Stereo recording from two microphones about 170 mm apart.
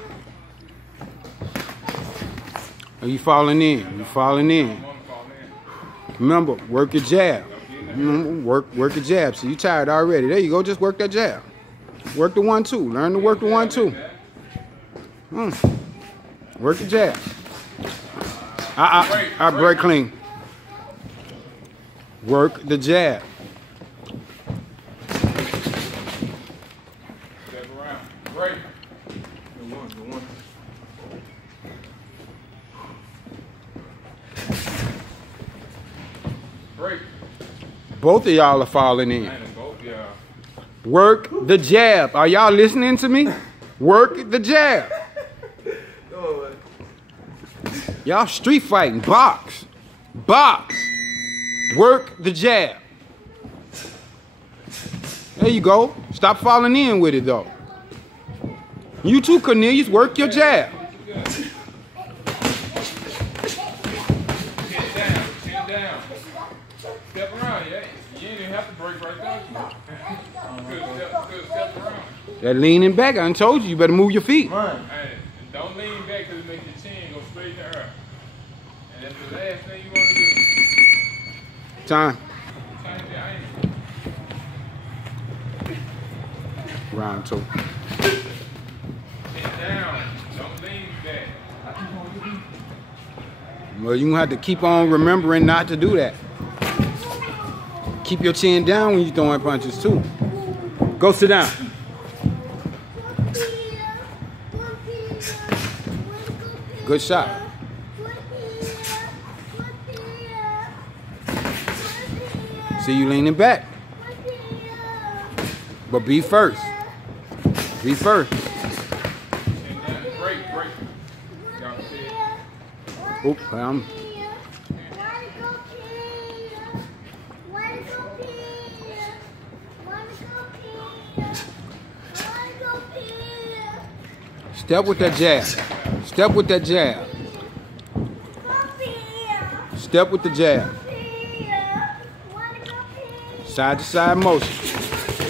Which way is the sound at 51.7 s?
Centre (ahead or behind).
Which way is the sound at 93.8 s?
Centre (ahead or behind).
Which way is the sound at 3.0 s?
5° right (ahead or behind).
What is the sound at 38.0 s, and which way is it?
A man's voice, 5° right (ahead or behind).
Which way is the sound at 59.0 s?
Centre (ahead or behind).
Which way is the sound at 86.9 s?
Centre (ahead or behind).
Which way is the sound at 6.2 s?
5° right (ahead or behind).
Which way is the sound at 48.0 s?
5° right (ahead or behind).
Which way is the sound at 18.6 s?
5° right (ahead or behind).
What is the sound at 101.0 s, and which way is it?
Speech, 15° right (ahead or behind).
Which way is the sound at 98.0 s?
Centre (ahead or behind).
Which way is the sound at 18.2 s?
10° right (ahead or behind).